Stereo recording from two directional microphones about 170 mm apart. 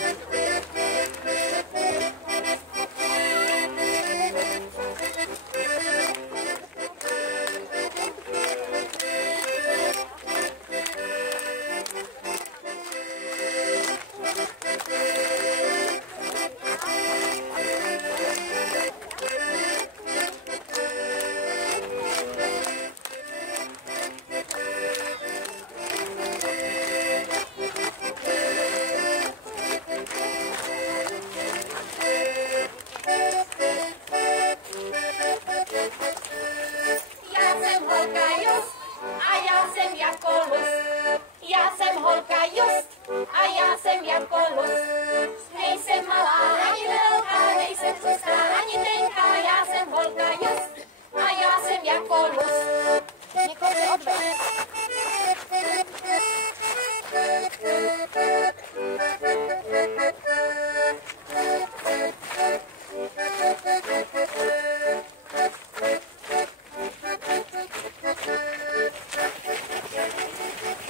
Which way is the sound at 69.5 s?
50° right (ahead or behind).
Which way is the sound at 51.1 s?
55° right (ahead or behind).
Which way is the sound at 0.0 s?
50° right (ahead or behind).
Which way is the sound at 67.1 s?
60° right (ahead or behind).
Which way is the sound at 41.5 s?
35° right (ahead or behind).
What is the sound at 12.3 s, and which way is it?
Accordion, 45° right (ahead or behind).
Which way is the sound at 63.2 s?
60° right (ahead or behind).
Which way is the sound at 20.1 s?
50° right (ahead or behind).